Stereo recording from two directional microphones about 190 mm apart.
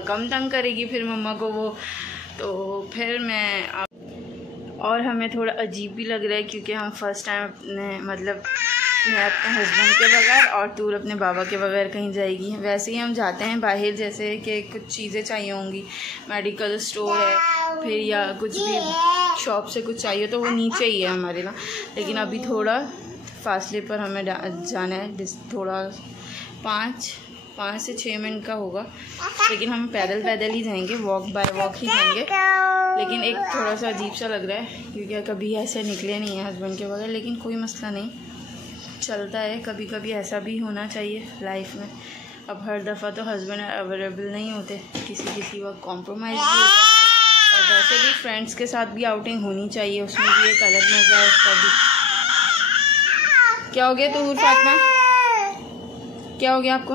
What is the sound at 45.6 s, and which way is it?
A woman's voice, centre (ahead or behind).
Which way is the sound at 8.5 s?
10° right (ahead or behind).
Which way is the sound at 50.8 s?
30° right (ahead or behind).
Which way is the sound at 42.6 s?
Centre (ahead or behind).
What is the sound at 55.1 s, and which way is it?
Baby cry, 30° right (ahead or behind).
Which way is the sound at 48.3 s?
Centre (ahead or behind).